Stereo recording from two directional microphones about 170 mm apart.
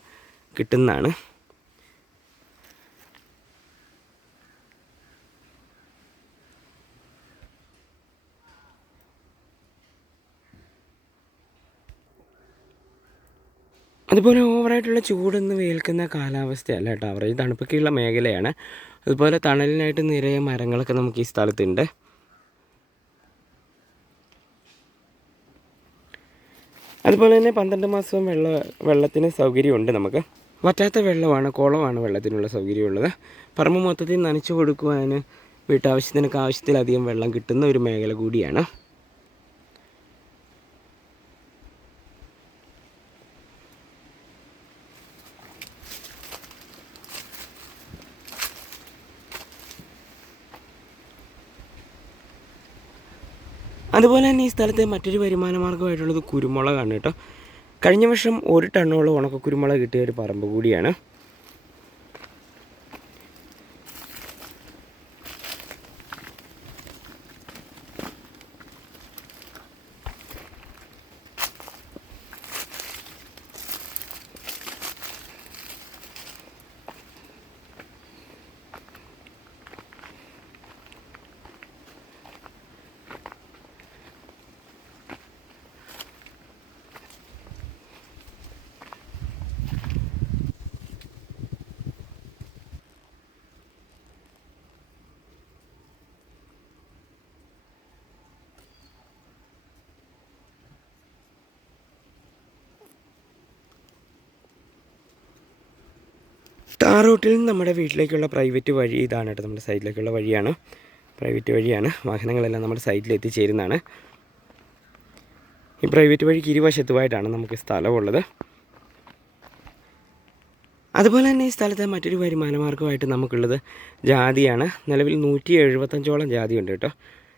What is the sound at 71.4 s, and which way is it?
Walk, 15° right (ahead or behind).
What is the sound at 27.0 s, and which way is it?
Speech, 5° left (ahead or behind).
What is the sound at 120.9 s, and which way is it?
Speech, centre (ahead or behind).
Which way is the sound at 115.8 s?
5° left (ahead or behind).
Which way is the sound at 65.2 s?
5° right (ahead or behind).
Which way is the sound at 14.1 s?
10° left (ahead or behind).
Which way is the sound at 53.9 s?
Centre (ahead or behind).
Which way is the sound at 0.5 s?
Centre (ahead or behind).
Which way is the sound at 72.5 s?
10° right (ahead or behind).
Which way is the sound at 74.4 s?
10° right (ahead or behind).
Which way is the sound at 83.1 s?
5° right (ahead or behind).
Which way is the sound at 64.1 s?
5° right (ahead or behind).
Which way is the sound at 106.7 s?
Centre (ahead or behind).